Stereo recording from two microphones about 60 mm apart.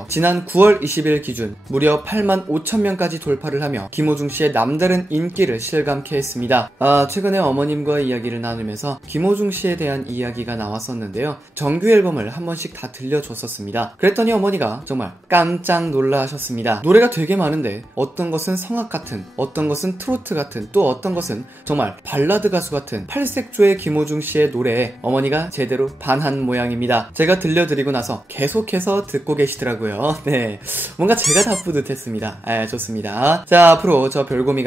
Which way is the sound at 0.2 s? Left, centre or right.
Right.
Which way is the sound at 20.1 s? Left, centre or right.
Right.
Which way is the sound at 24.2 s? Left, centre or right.
Right.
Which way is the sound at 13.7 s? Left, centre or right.
Right.